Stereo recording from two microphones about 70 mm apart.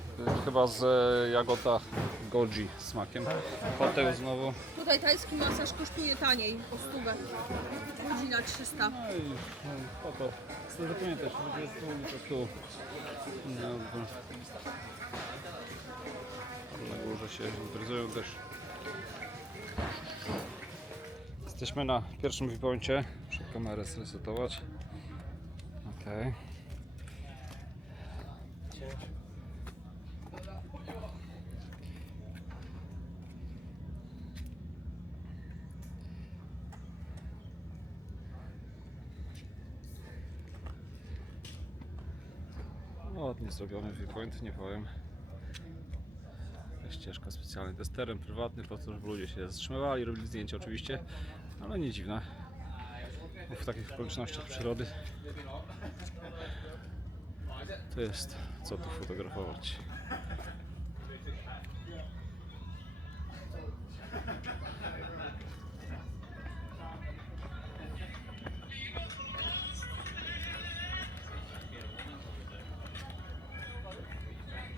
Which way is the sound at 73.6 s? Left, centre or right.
Left.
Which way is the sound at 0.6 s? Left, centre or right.
Centre.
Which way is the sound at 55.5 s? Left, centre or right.
Centre.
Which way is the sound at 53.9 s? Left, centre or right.
Centre.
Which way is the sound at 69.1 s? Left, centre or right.
Left.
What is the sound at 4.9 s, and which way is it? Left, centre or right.
Speech, right.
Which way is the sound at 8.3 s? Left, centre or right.
Right.